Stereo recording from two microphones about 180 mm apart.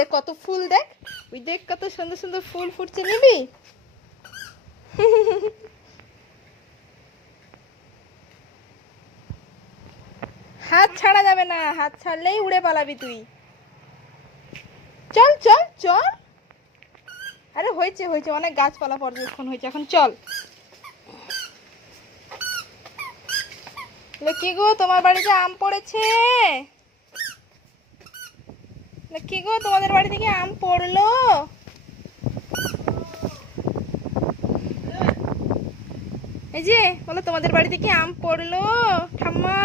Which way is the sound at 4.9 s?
90° left.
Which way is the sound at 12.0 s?
90° left.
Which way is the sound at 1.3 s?
25° left (ahead or behind).